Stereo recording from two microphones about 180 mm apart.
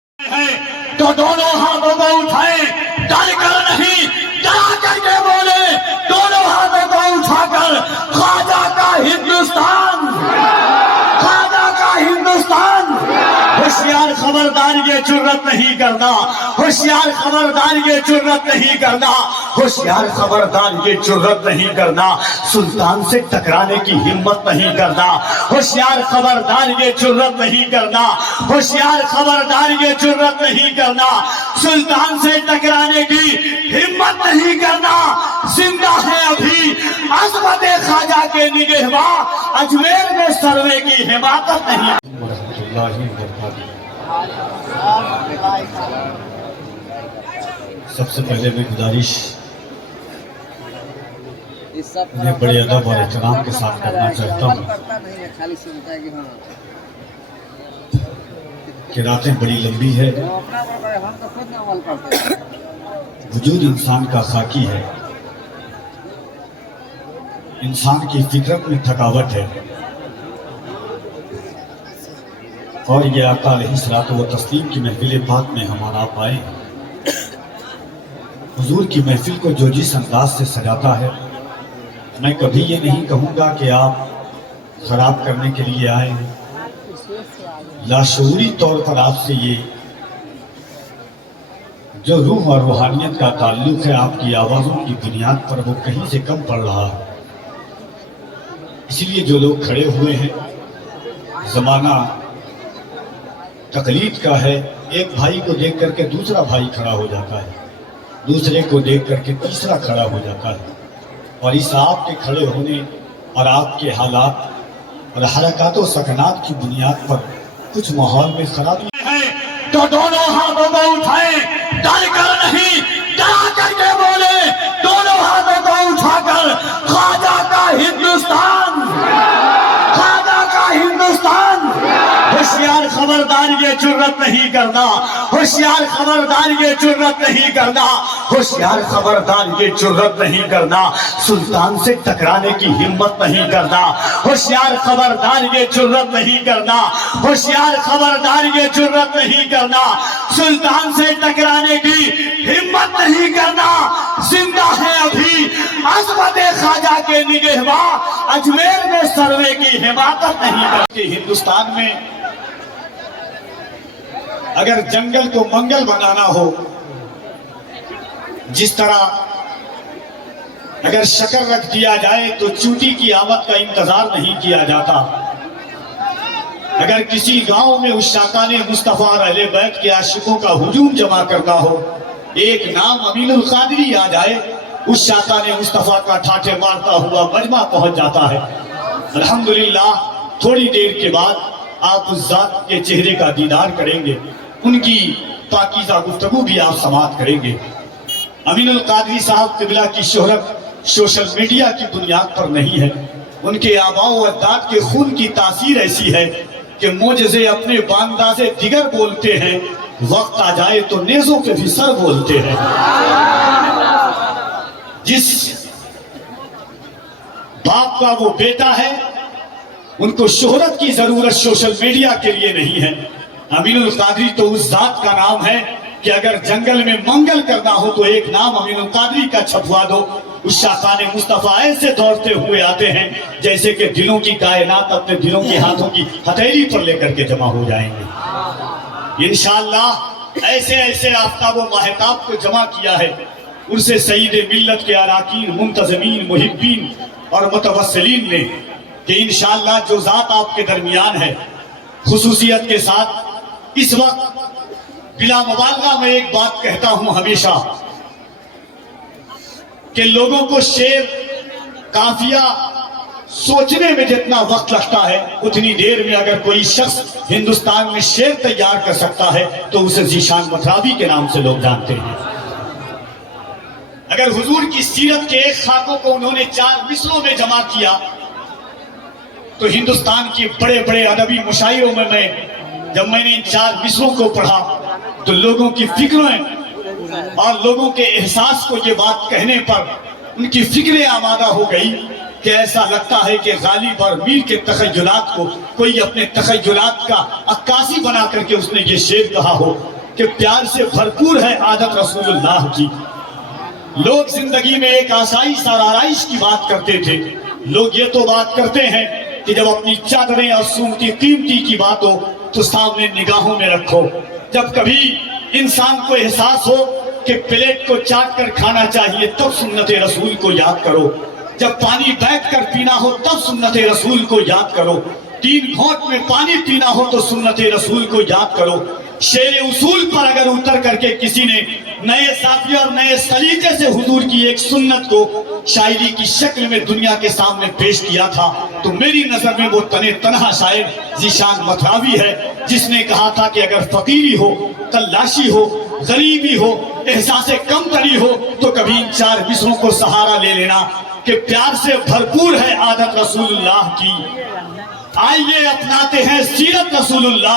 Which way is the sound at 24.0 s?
20° left (ahead or behind).